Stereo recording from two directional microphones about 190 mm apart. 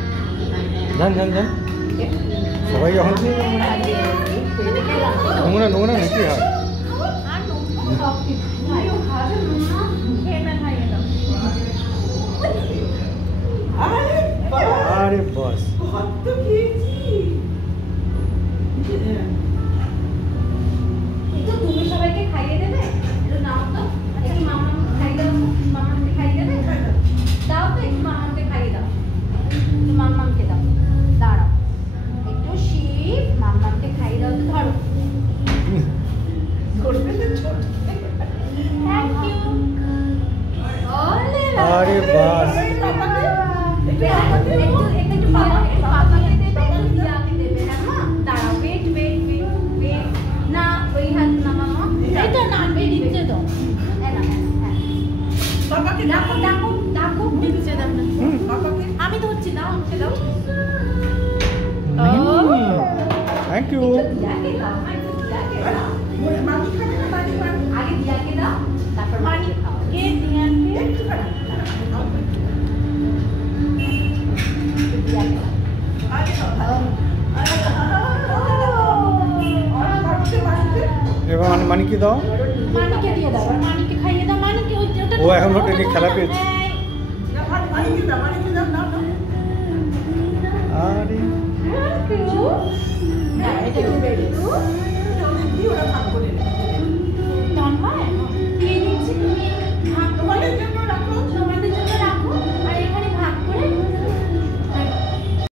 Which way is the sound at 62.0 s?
35° right (ahead or behind).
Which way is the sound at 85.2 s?
5° right (ahead or behind).